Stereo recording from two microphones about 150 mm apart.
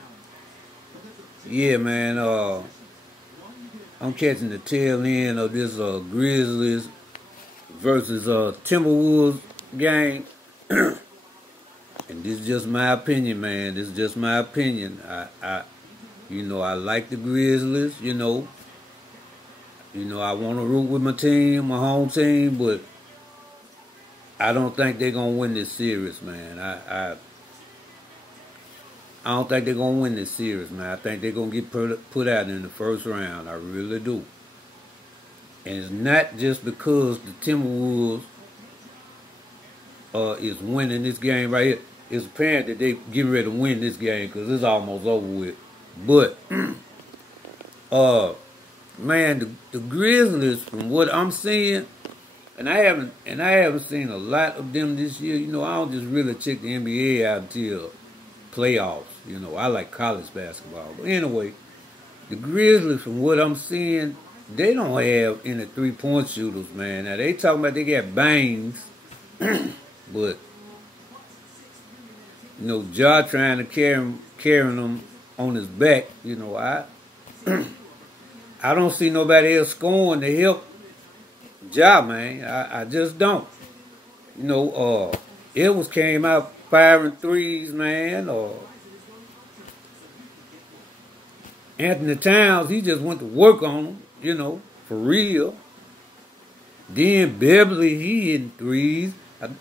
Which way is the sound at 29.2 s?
10° right (ahead or behind).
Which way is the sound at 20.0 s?
10° right (ahead or behind).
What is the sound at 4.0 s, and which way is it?
Speech, 5° right (ahead or behind).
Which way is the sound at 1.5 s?
5° right (ahead or behind).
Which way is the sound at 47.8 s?
5° right (ahead or behind).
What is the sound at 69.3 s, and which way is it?
Throat clearing, 10° right (ahead or behind).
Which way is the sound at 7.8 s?
10° right (ahead or behind).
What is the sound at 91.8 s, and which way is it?
Speech, 10° right (ahead or behind).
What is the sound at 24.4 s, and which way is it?
Speech, 10° right (ahead or behind).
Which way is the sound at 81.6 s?
10° right (ahead or behind).